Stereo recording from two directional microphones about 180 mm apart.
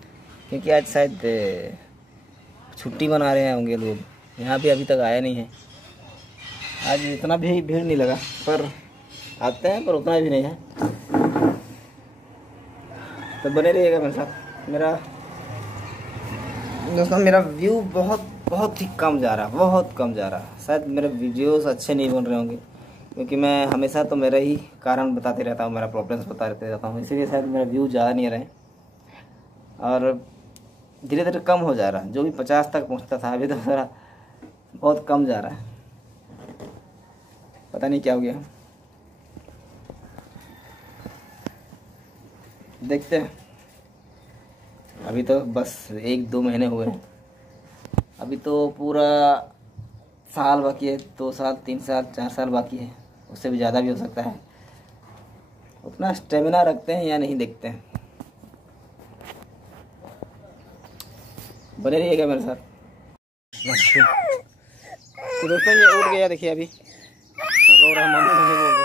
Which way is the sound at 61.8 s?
Centre (ahead or behind).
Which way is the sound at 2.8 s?
Centre (ahead or behind).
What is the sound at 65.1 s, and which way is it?
Speech, 5° right (ahead or behind).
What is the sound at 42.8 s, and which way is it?
Speech, 5° right (ahead or behind).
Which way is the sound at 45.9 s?
Centre (ahead or behind).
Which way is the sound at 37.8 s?
Centre (ahead or behind).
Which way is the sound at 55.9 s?
5° left (ahead or behind).